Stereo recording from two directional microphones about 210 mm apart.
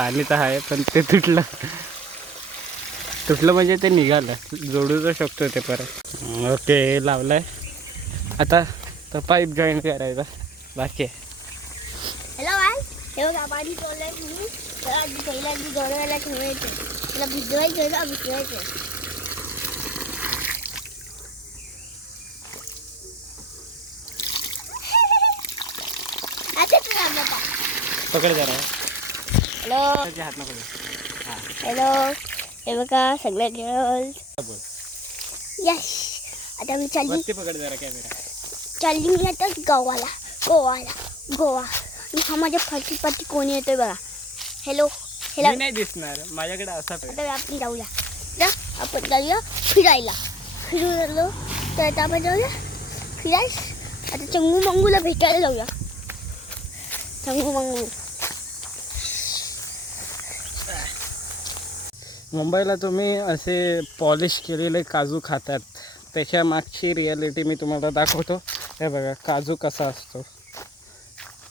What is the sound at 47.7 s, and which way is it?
Snake, 5° left (ahead or behind).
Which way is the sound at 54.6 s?
Centre (ahead or behind).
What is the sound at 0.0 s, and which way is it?
Speech, 5° right (ahead or behind).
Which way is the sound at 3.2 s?
15° right (ahead or behind).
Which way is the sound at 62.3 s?
15° left (ahead or behind).